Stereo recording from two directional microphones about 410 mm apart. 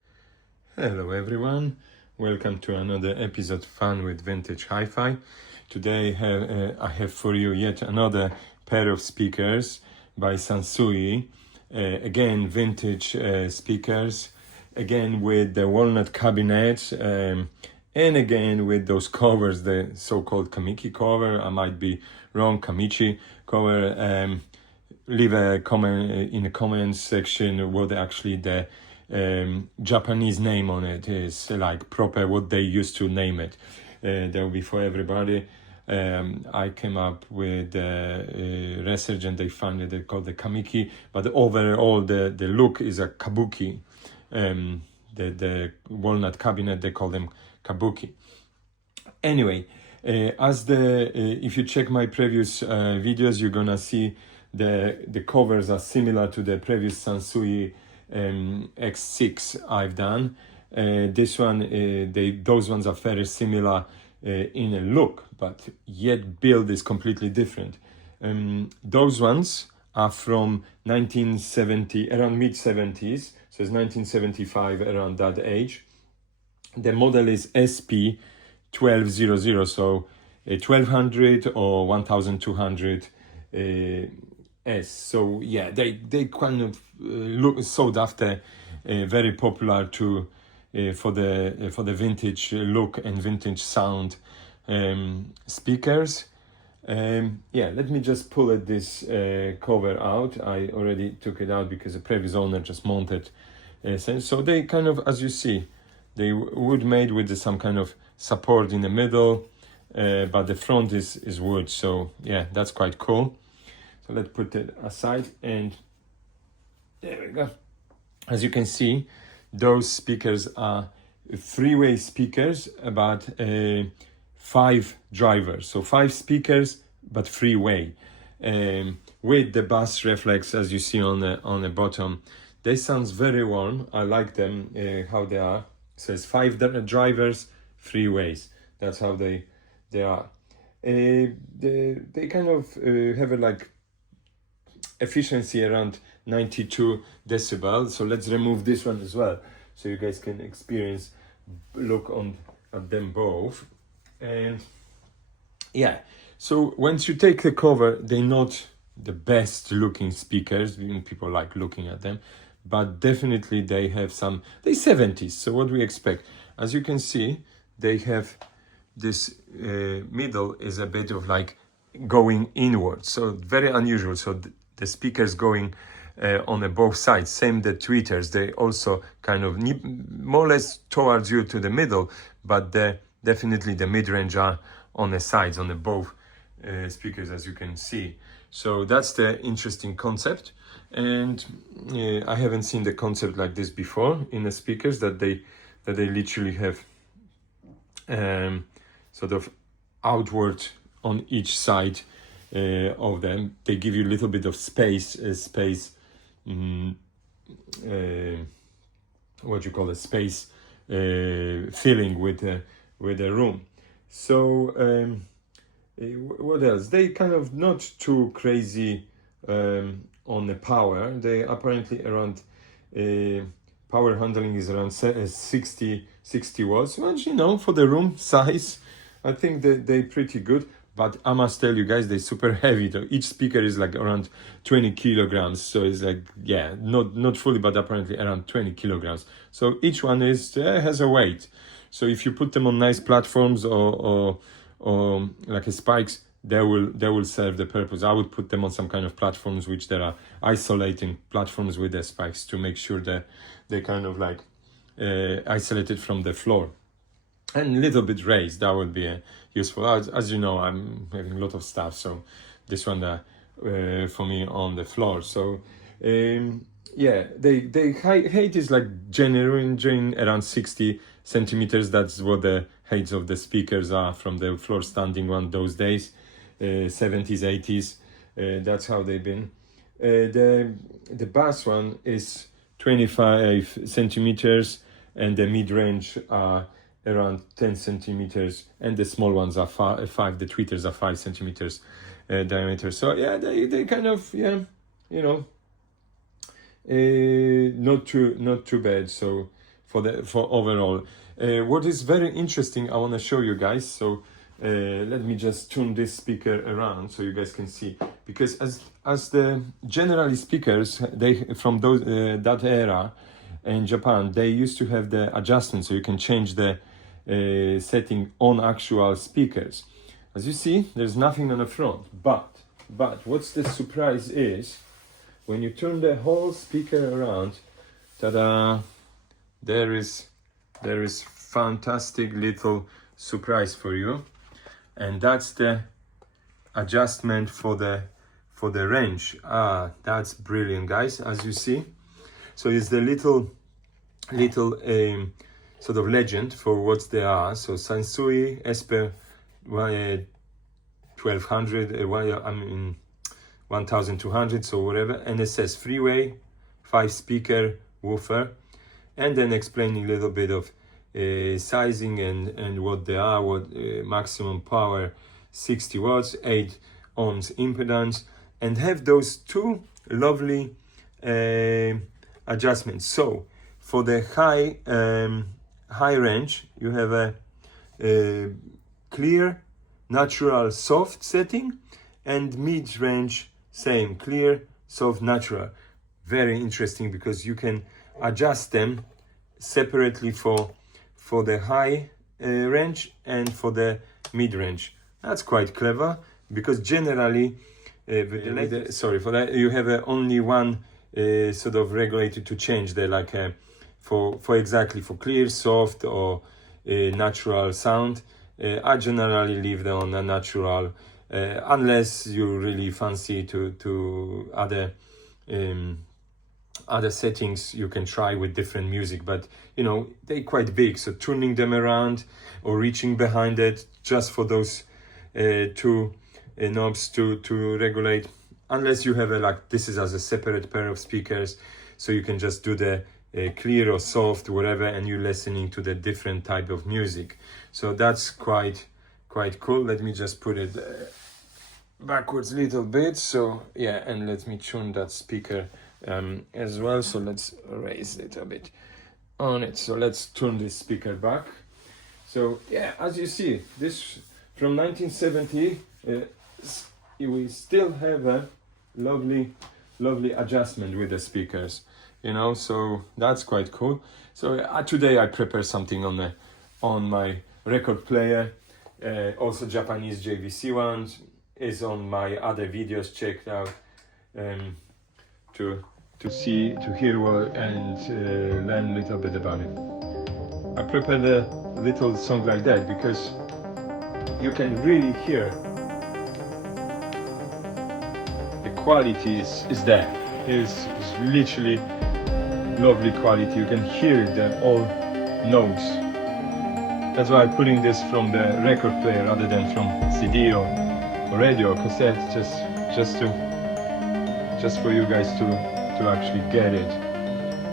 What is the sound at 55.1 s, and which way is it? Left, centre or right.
Speech, centre.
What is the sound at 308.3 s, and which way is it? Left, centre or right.
Speech, centre.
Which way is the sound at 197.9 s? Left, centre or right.
Centre.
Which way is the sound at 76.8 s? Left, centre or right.
Right.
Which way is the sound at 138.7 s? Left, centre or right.
Right.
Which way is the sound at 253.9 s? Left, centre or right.
Centre.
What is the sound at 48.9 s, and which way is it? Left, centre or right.
Tick-tock, centre.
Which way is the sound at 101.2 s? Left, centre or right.
Centre.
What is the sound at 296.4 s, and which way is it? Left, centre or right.
Speech, centre.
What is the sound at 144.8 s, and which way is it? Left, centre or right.
Speech, centre.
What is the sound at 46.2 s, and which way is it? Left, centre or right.
Speech, centre.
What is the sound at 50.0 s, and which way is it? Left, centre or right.
Speech, centre.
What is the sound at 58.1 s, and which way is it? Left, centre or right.
Speech, centre.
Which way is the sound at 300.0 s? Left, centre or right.
Centre.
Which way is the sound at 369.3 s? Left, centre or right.
Centre.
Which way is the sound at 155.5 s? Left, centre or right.
Centre.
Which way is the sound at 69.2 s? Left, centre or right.
Centre.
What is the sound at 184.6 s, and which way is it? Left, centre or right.
Speech, centre.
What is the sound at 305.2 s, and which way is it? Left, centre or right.
Speech, centre.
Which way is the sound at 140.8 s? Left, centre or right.
Right.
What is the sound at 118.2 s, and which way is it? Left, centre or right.
Speech, centre.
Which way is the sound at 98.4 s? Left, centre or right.
Right.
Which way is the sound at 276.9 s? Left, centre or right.
Centre.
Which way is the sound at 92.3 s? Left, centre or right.
Centre.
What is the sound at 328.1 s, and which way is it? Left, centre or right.
Speech, centre.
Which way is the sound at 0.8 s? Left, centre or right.
Centre.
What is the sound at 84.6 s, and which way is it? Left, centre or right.
Speech, centre.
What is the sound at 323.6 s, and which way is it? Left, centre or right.
Speech, centre.